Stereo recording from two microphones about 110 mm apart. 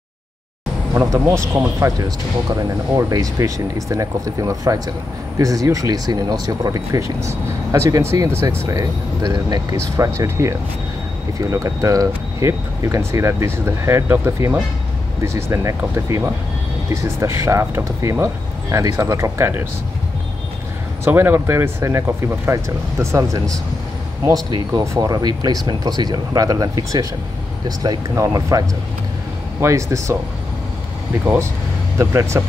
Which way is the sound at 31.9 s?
25° right (ahead or behind).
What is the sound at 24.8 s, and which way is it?
Speech, 30° right (ahead or behind).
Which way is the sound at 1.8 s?
30° right (ahead or behind).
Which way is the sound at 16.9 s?
30° right (ahead or behind).